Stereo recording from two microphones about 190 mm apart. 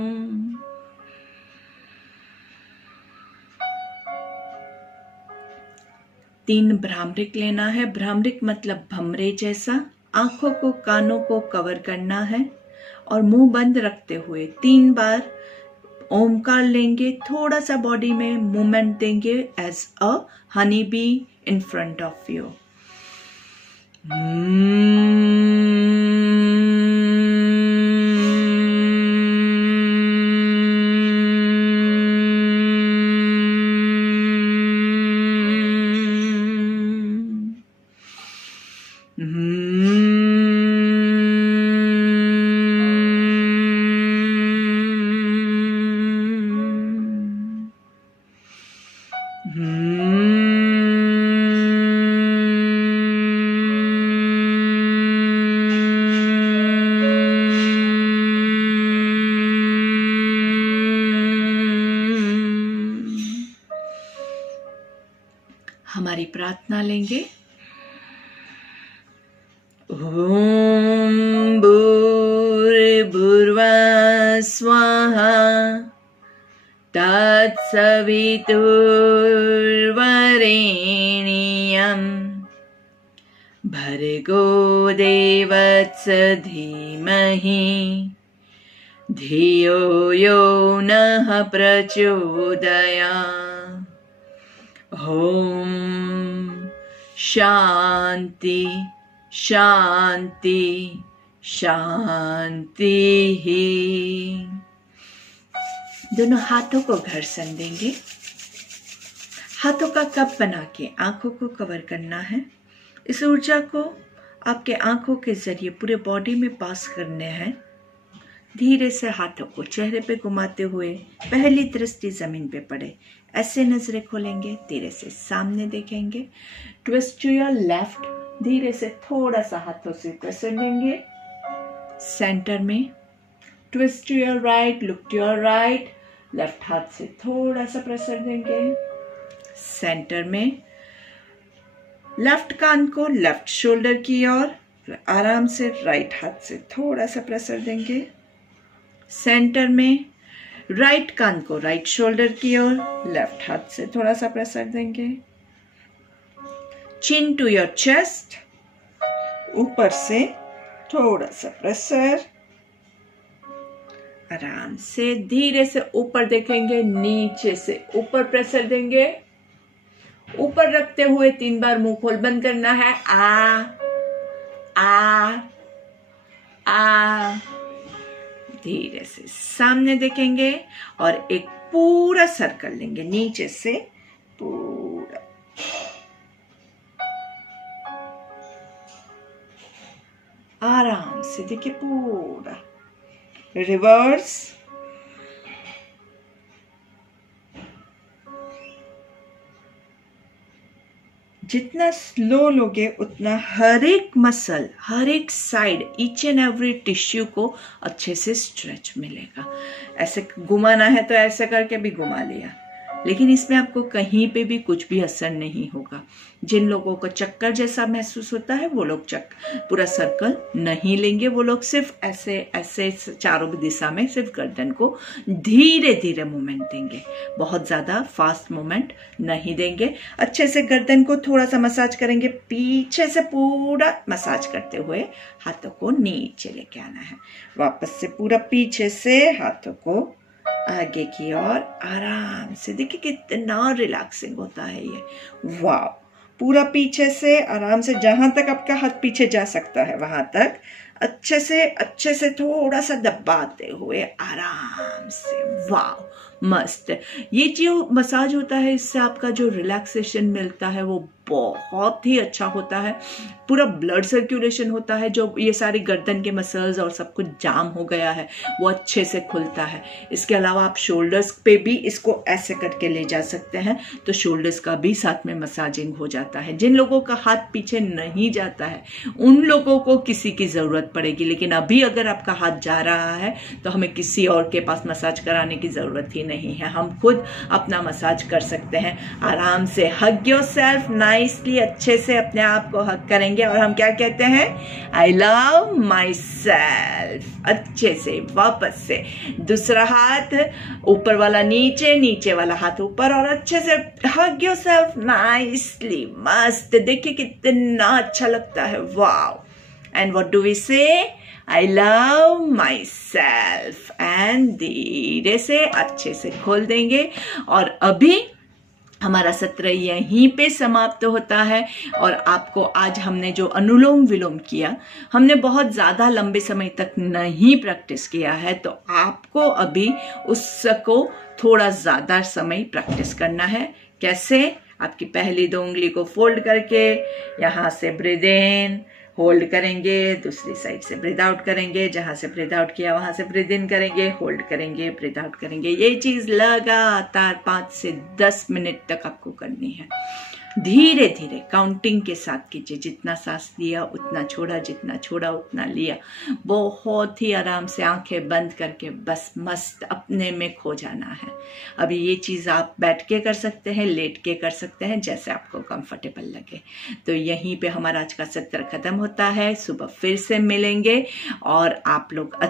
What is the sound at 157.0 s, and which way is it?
Speech, 5° left (ahead or behind).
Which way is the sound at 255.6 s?
10° left (ahead or behind).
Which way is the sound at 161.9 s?
50° right (ahead or behind).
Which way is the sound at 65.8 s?
5° left (ahead or behind).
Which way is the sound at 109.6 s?
5° left (ahead or behind).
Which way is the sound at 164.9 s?
5° left (ahead or behind).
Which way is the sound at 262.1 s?
10° left (ahead or behind).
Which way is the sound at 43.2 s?
5° left (ahead or behind).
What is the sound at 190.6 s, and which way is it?
Speech, 5° left (ahead or behind).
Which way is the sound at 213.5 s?
5° left (ahead or behind).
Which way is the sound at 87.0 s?
Centre (ahead or behind).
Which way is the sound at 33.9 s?
5° left (ahead or behind).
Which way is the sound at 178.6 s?
5° left (ahead or behind).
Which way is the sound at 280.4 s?
10° left (ahead or behind).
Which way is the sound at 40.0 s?
5° left (ahead or behind).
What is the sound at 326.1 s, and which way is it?
Speech, 5° left (ahead or behind).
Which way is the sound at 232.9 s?
5° left (ahead or behind).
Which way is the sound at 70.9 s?
35° right (ahead or behind).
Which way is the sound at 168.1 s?
10° left (ahead or behind).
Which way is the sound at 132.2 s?
5° left (ahead or behind).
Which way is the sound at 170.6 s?
10° left (ahead or behind).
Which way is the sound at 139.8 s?
5° left (ahead or behind).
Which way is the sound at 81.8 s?
5° left (ahead or behind).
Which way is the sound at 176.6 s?
10° left (ahead or behind).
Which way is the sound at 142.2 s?
5° left (ahead or behind).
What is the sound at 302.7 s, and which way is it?
Speech, 5° left (ahead or behind).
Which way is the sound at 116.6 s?
5° left (ahead or behind).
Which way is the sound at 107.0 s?
5° left (ahead or behind).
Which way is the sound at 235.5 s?
5° left (ahead or behind).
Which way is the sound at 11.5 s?
5° left (ahead or behind).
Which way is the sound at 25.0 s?
5° left (ahead or behind).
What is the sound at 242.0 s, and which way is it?
Speech, 5° left (ahead or behind).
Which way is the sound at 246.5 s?
Centre (ahead or behind).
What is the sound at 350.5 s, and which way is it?
Speech, 5° left (ahead or behind).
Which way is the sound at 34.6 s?
5° left (ahead or behind).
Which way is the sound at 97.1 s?
5° left (ahead or behind).